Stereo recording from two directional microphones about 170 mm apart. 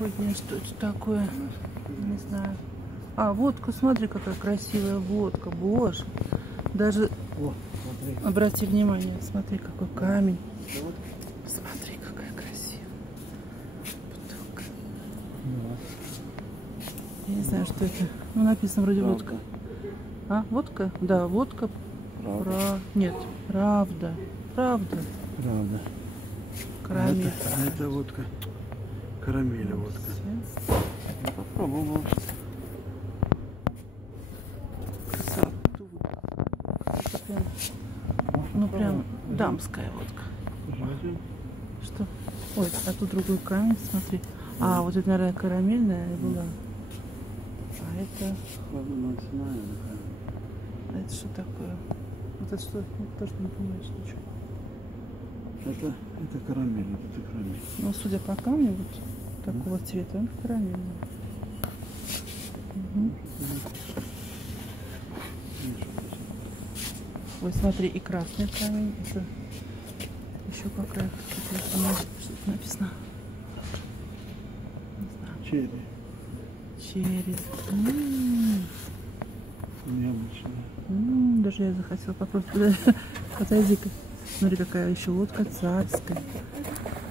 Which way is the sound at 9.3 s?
20° right (ahead or behind).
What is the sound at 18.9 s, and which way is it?
Speech, 10° right (ahead or behind).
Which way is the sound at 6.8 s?
15° right (ahead or behind).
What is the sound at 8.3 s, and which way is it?
Speech, 30° right (ahead or behind).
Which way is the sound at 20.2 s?
5° right (ahead or behind).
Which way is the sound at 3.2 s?
15° right (ahead or behind).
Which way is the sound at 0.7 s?
5° right (ahead or behind).